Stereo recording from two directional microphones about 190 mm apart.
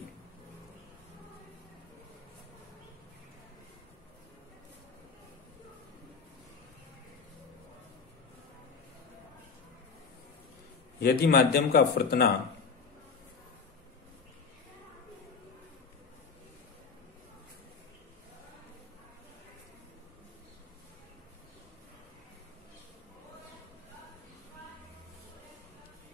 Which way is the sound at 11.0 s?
55° left (ahead or behind).